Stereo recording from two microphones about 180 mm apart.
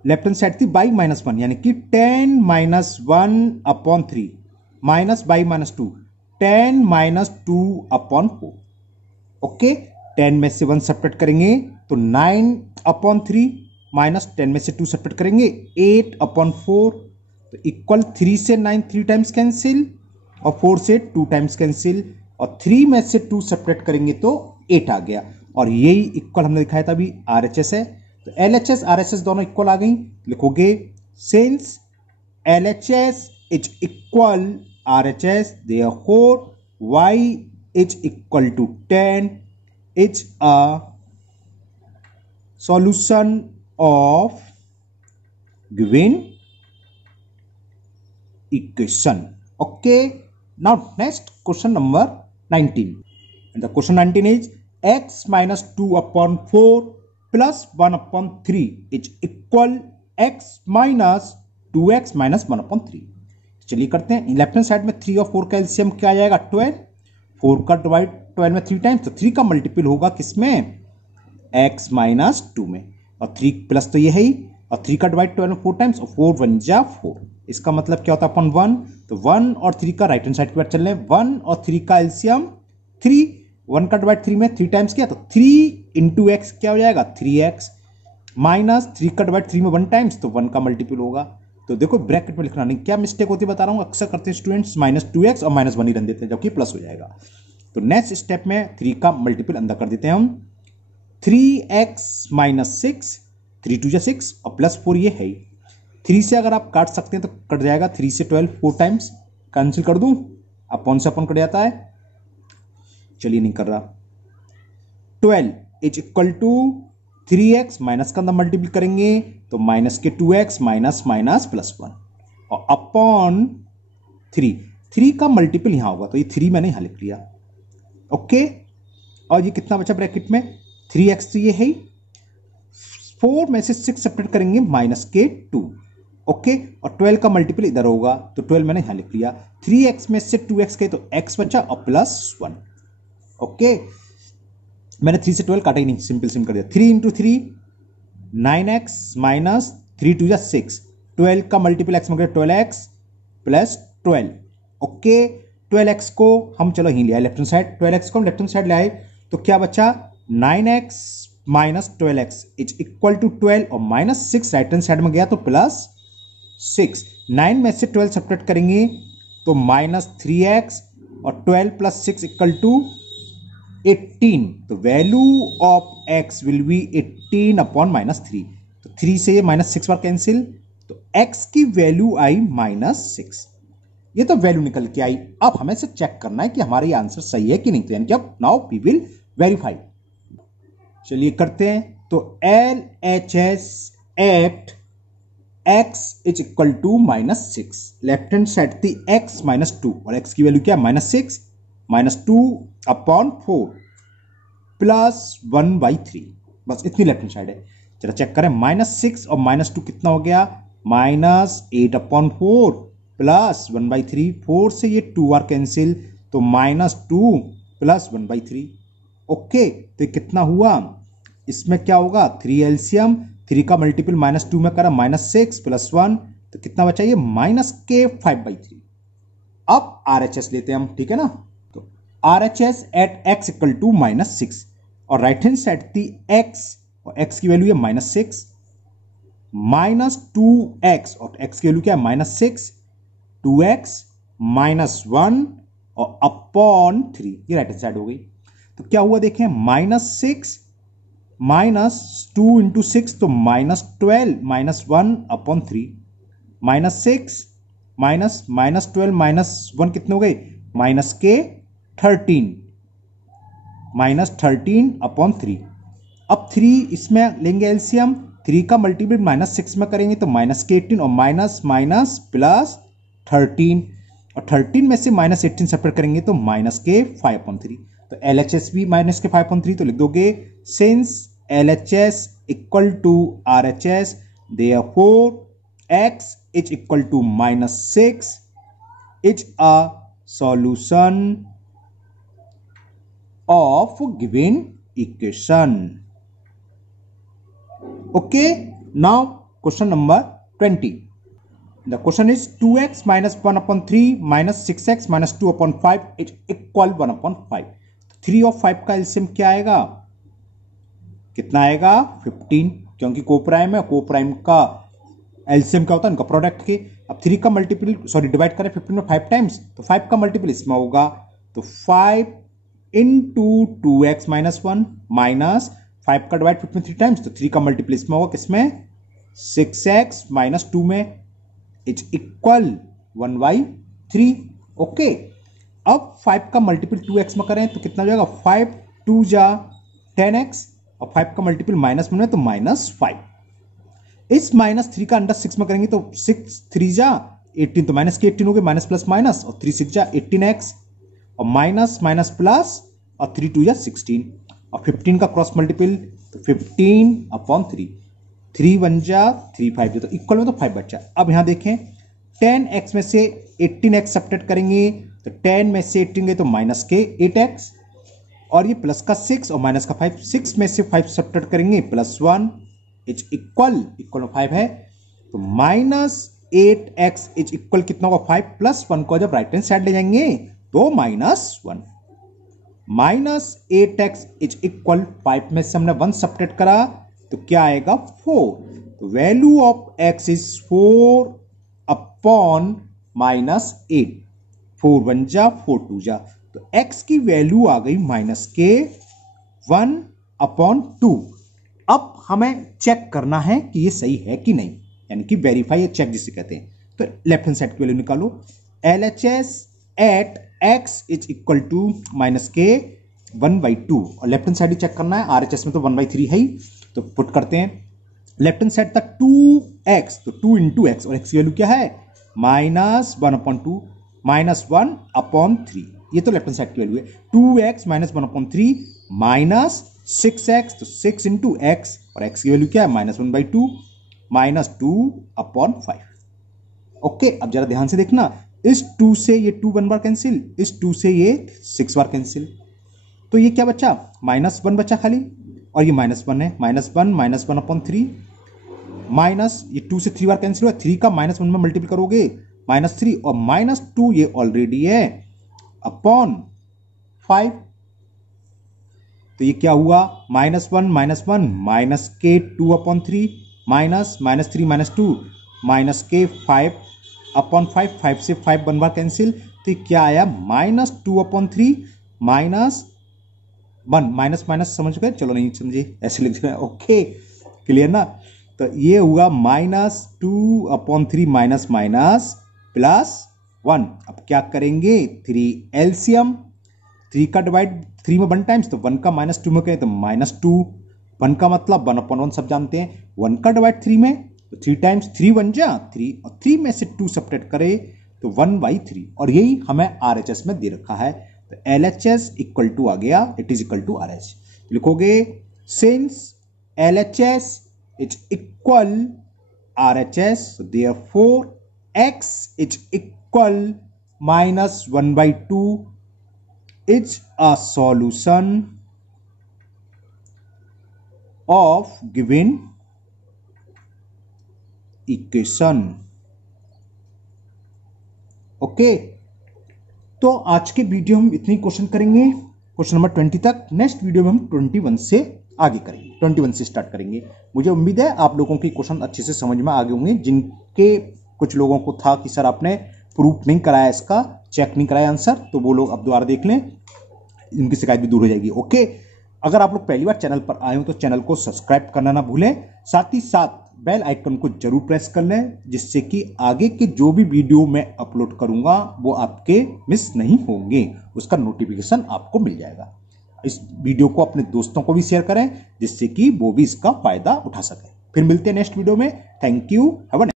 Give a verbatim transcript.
Left hand side थी by minus one, यानी कि ten minus one upon three minus by minus two ten minus two upon four. Okay, ten में से one subtract करेंगे तो nine upon three minus ten में से to subtract करेंगे एट अपॉन फोर, तो इक्वल थ्री से नाइन थ्री टाइम्स कैंसिल और फोर से टू टाइम्स कैंसिल, और थ्री में से टू सब्ट्रैक्ट करेंगे तो एट आ गया। और यही इक्वल हमने दिखाया था अभी आर एच एस है, तो L H S R H S दोनों इक्वल आ गई। लिखोगे since L H S is equal R H S therefore y is equal to ten is a solution of given equation. Okay, now next question number nineteen, and the question nineteen is x minus two upon four plus one upon three is equal x minus to x minus one upon three। चलिए करते हैं, left hand side में three और four का LCM क्या आ जाएगा twelve, four का divide twelve में थ्री टाइम्स, तो थ्री का मल्टीपल होगा किसमें x माइनस टू में, और थ्री प्लस तो ये है ही, और थ्री का डिवाइड ट्वेल्व में फोर टाइम्स, और फोर वन जा फोर, इसका मतलब क्या होता है अपन वन, तो वन और थ्री का राइट हैंड साइड की बात चल रहे हैं, वन और थ्री का एलसीएम थ्री, वन का डिवाइड थ्री में थ्री टाइम्स किया तो थ्री इंटू एक्स क्या हो जाएगा थ्री एक्स, माइनस थ्री का डिवाइड थ्री में वन टाइम्स तो वन का मल्टीपल होगा। तो देखो ब्रैकेट में लिखना नहीं, क्या मिस्टेक होती है बता रहा हूँ, अक्सर करते हैं स्टूडेंट्स माइनस टू एक्स और माइनस वन ही रन देते हैं जबकि प्लस हो जाएगा। तो नेक्स्ट स्टेप में थ्री का मल्टीपल अंदर कर देते हैं हम, three x minus six, three to जा सिक्स और प्लस फोर ये है ही, थ्री से अगर आप काट सकते हैं तो कट जाएगा, थ्री से ट्वेल्व फोर टाइम्स कैंसिल कर दूं, अपॉन से अपॉन कट जाता है, चलिए नहीं कर रहा, twelve is equal to three x minus का अंदर मल्टीपल करेंगे तो माइनस के to x minus minus plus one और अपॉन थ्री, थ्री का मल्टीपल यहां होगा तो ये थ्री मैंने यहां लिख लिया। ओके, और ये कितना बचा ब्रैकेट में थ्री एक्स तो ये है ही, फोर में से सिक्स सेपरेट करेंगे माइनस के टू। ओके, और ट्वेल्व का मल्टीपल इधर होगा तो ट्वेल्व मैंने यहां लिख लिया, थ्री एक्स में से टू एक्स के तो x बचा और प्लस वन। ओके, मैंने थ्री से ट्वेल्व काटा ही नहीं, सिंपल सिंपल कर दिया, three into three nine x minus three to जा सिक्स, ट्वेल्व का मल्टीपल एक्स में गया twelve x plus twelve. Okay, twelve x को हम चलो यहीं ले आए left hand side, twelve x को हम लेफ्ट हैंड साइड ले आए तो क्या बचा nine x minus twelve x is equal to twelve और minus six right hand side में गया तो प्लस सिक्स, नाइन में से ट्वेल्व सब्ट्रैक्ट करेंगे तो माइनस थ्री एक्स और twelve plus six equal to eighteen, तो value of x will be eighteen upon minus three, तो थ्री से ये माइनस सिक्स बार कैंसिल तो x की वैल्यू आई माइनस सिक्स, ये तो वैल्यू निकल के आई। अब हमें से चेक करना है कि हमारा ये आंसर सही है कि नहीं, तो यानी कि अब नाउ वी विल वेरीफाई। चलिए करते हैं, तो L H S eight x is equal to minus six, left hand side थी x माइनस टू और x की वैल्यू क्या है minus six, minus two upon four plus one by three, बस इतनी लेफ्ट हैंड साइड है। चलो check करें, माइनस सिक्स और माइनस टू कितना हो गया minus eight upon four plus one by three, four से ये टू आर कैंसिल तो minus two plus one by three. Okay, तो कितना हुआ, इसमें क्या होगा थ्री एलसीएम, थ्री का मल्टीपल माइनस टू में करा माइनस सिक्स प्लस वन, तो कितना बचा ये माइनस के फाइव बाई थ्री। अब आर एच एस लेते हैं हम, ठीक है ना, तो R H S eight x equal to minus six और राइट हैंड साइड थी एक्स और एक्स की वैल्यू है minus six, minus two x और एक्स की वैल्यू क्या है minus six, to x minus one और अपॉन थ्री, ये राइट हैंड साइड हो गई। तो क्या हुआ देखें, minus six minus two into six तो minus twelve minus one upon three, minus six minus minus twelve minus one कितने हो गए माइनस के thirteen, minus thirteen upon three. अब थ्री इसमें लेंगे एलसीएम, थ्री का मल्टीपल माइनस सिक्स में करेंगे तो माइनस के एटीन और माइनस माइनस प्लस थर्टीन और थर्टीन में से माइनस एटीन सेपरेट करेंगे तो माइनस के फाइव अपॉन थ्री, तो एल एच एस भी माइनस के फाइव अपॉन थ्री, तो लिख दोगे since L H S equal to R H S therefore x is equal to minus six is a solution of given equation. Okay, now question number twenty. The question is two x minus one upon three minus six x minus two upon five is equal one upon five. three और five का LCM क्या आएगा? कितना आएगा? Fifteen, क्योंकि coprime है, coprime का LCM क्या होता है? इनका प्रोडक्ट के। अब थ्री का मल्टीपल सॉरी डिवाइड करें फिफ्टीन में फाइव टाइम्स, तो फाइव का मल्टीपल इसमें होगा, तो five into two x minus one minus five का डिवाइड फिफ्टीन थ्री टाइम्स, तो थ्री का मल्टीपल इसमें होगा किसमें? सिक्स एक्स माइनस टू में, is equal one by three. Okay, अब फाइव का मल्टीपल टू एक्स में करें तो कितना हो जाएगा? फाइव टू जा टेन एक्स और फाइव का मल्टीपल माइनस में तो माइनस फाइव। इस माइनस थ्री का अंडर सिक्स में करेंगे तो सिक्स थ्री जा एटीन, तो माइनस के एटीन हो गए, माइनस प्लस माइनस और थ्री सिक्स जा एटीन एक्स और माइनस माइनस प्लस और थ्री टू जा सिक्सटीन और फिफ्टीन का क्रॉस मल्टीपल तो fifteen upon three, three one जा थ्री फाइव तो इक्वल में तो फाइव बच्चा। अब यहां देखें टेन एक्स में से एटीन एक्स सब्ट्रैक्ट करेंगे तो टेन में से एटीन गए तो माइनस के एट एक्स और ये प्लस का सिक्स और माइनस का फाइव, सिक्स में से फाइव सब्ट्रैक्ट करेंगे plus one is equal equal में फाइव है, तो minus eight x is equal कितना होगा? फाइव प्लस वन को जब राइट हैंड साइड ले जाएंगे तो minus one, minus eight x is equal five में से हमने वन सब्ट्रैक्ट करा तो क्या आएगा? फोर। तो value of x is four upon minus eight, four one जा फोर टू जा, तो x की वैल्यू आ गई माइनस के वन अपॉन टू। अब हमें चेक करना है कि ये सही है कि नहीं, यानी कि वेरीफाई या चेक जिसे कहते हैं। तो लेफ्ट हैंड साइड की वैल्यू निकालो, L H S eight x is equal to minus के वन बाई टू और लेफ्ट हैंड साइड ही चेक करना है, आर एच एस में तो वन बाई थ्री है ही, तो पुट करते हैं लेफ्ट हैंड साइड तक टू एक्स, तो टू इंटू एक्स और एक्स की वैल्यू क्या है? Minus one upon two minus one upon three, ये तो लेफ्ट हैंड साइड की वैल्यू है। To x minus one upon three minus six x, तो सिक्स इंटू एक्स और एक्स की वैल्यू क्या है? Minus one by two minus two upon five. Okay, अब जरा ध्यान से देखना, इस टू से ये टू वन बार कैंसिल, इस टू से ये सिक्स बार कैंसिल, तो ये क्या बचा? माइनस वन बचा खाली और ये माइनस वन है, minus one minus one upon three minus ये टू से थ्री बार कैंसिल हुआ, थ्री का माइनस वन में मल्टीप्लाई करोगे माइनस थ्री और माइनस टू ये ऑलरेडी है अपॉन फाइव, तो ये क्या हुआ? Minus one minus one minus के two upon three minus minus three minus two minus के फाइव अपॉन फाइव, फाइव से फाइव वन बार कैंसिल, तो ये क्या आया? Minus two upon three minus one, minus minus समझ गए? चलो नहीं समझे ऐसे लिख देना। ओके, क्लियर ना? तो ये हुआ minus two upon three minus minus plus one. अब क्या करेंगे? थ्री एलसीएम, थ्री का डिवाइड थ्री में वन टाइम्स, तो वन का माइनस टू में कहें तो माइनस टू, वन का मतलब वन अपॉन वन सब जानते हैं, वन का डिवाइड थ्री में तो थ्री टाइम्स, थ्री वन जा थ्री और थ्री में से टू सब्ट्रैक्ट करे तो वन बाई थ्री और यही हमें आर एच एस में दे रखा है, तो L H S equal to आ गया, it is equal to R H. लिखोगे since L H S is equal R H S, therefore x is equal minus one by two is a solution of given equation. Okay, तो आज के video हम इतने question करेंगे, question number twenty तक। Next video में हम twenty one से आगे करेंगे, ट्वेंटी वन से स्टार्ट करेंगे। मुझे उम्मीद है आप लोगों के क्वेश्चन अच्छे से समझ में आ गए होंगे, जिनके कुछ लोगों को था कि सर आपने प्रूफ नहीं कराया, इसका चेक नहीं कराया आंसर, तो वो लोग अब दोबारा देख लें, उनकी शिकायत भी दूर हो जाएगी। ओके, अगर आप लोग पहली बार चैनल पर आए हो तो चैनल को सब्सक्राइब करना ना भूलें, साथ ही साथ बेल आइकन को जरूर प्रेस कर लें, जिससे कि आगे के जो भी वीडियो मैं अपलोड करूंगा वो आपके मिस नहीं होंगे, उसका नोटिफिकेशन आपको मिल जाएगा। इस वीडियो को अपने दोस्तों को भी शेयर करें, जिससे कि वो भी इसका फायदा उठा सके। फिर मिलते हैं नेक्स्ट वीडियो में। Thank you, have a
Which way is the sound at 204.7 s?
40° right (ahead or behind).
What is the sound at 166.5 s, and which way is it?
Speech, 35° right (ahead or behind).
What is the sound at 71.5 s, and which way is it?
Speech, 35° right (ahead or behind).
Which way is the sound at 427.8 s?
40° right (ahead or behind).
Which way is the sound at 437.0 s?
30° right (ahead or behind).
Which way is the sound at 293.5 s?
30° right (ahead or behind).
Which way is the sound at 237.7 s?
40° right (ahead or behind).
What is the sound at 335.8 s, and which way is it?
Speech, 45° right (ahead or behind).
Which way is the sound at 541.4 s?
15° right (ahead or behind).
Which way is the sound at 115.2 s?
40° right (ahead or behind).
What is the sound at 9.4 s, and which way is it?
Speech, 30° right (ahead or behind).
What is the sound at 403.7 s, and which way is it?
Speech, 35° right (ahead or behind).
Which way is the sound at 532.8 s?
35° right (ahead or behind).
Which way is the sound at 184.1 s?
30° right (ahead or behind).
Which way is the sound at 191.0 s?
30° right (ahead or behind).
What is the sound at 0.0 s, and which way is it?
Speech, 40° right (ahead or behind).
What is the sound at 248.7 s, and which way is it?
Speech, 40° right (ahead or behind).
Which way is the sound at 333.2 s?
30° right (ahead or behind).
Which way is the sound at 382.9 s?
40° right (ahead or behind).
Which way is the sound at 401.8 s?
5° left (ahead or behind).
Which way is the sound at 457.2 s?
30° right (ahead or behind).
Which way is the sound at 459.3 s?
40° right (ahead or behind).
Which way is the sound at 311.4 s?
40° right (ahead or behind).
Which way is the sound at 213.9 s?
40° right (ahead or behind).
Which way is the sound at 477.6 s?
40° right (ahead or behind).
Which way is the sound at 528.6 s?
30° right (ahead or behind).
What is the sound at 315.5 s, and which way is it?
Speech, 45° right (ahead or behind).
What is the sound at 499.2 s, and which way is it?
A woman's voice, 35° right (ahead or behind).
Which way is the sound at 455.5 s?
40° right (ahead or behind).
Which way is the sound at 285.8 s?
40° right (ahead or behind).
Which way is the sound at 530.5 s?
40° right (ahead or behind).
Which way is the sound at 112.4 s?
40° right (ahead or behind).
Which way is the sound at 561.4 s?
25° right (ahead or behind).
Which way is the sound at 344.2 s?
40° right (ahead or behind).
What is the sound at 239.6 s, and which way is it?
Speech, 40° right (ahead or behind).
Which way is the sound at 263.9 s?
40° right (ahead or behind).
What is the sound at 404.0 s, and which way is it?
Speech, 35° right (ahead or behind).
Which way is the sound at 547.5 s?
40° right (ahead or behind).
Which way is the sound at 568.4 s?
40° right (ahead or behind).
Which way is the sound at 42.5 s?
40° right (ahead or behind).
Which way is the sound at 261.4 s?
40° right (ahead or behind).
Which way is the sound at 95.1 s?
40° right (ahead or behind).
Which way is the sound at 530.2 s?
20° right (ahead or behind).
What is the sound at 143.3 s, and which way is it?
Speech, 30° right (ahead or behind).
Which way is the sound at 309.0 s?
40° right (ahead or behind).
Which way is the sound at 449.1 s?
40° right (ahead or behind).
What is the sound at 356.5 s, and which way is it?
Speech, 40° right (ahead or behind).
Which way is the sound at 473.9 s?
40° right (ahead or behind).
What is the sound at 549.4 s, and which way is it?
A man's voice, 25° right (ahead or behind).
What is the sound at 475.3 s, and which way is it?
Speech, 40° right (ahead or behind).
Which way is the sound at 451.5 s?
40° right (ahead or behind).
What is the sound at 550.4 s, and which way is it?
Speech, 35° right (ahead or behind).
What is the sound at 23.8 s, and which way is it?
Speech, 25° right (ahead or behind).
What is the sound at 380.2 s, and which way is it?
Speech, 40° right (ahead or behind).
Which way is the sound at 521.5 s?
35° right (ahead or behind).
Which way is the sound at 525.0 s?
40° right (ahead or behind).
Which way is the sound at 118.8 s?
40° right (ahead or behind).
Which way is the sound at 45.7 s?
40° right (ahead or behind).